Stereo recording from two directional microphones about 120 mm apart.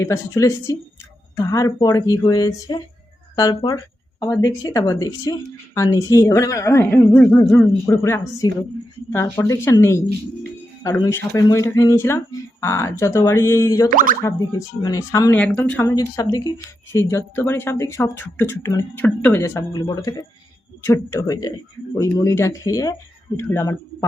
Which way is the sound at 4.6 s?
30° left (ahead or behind).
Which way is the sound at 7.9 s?
25° left (ahead or behind).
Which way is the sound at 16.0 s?
30° left (ahead or behind).